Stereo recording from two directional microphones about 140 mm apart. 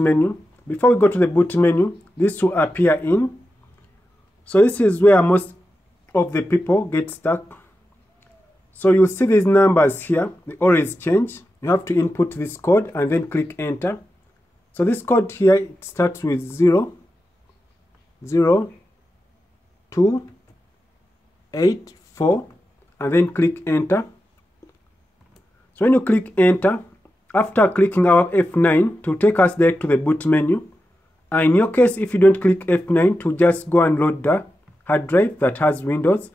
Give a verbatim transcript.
menu. Before we go to the boot menu, this will appear in. So this is where most of the people get stuck. So you'll see these numbers here, they always change. You have to input this code and then click enter. So this code here, it starts with zero, zero, two, eight, four, and then click enter. So when you click enter, after clicking our F nine to take us direct to the boot menu, and in your case, if you don't click F nine to just go and load the hard drive that has Windows,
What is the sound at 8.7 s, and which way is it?
Speech, 15° left (ahead or behind).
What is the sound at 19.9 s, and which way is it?
Speech, 25° left (ahead or behind).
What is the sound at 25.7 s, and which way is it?
Speech, 10° left (ahead or behind).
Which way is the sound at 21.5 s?
25° left (ahead or behind).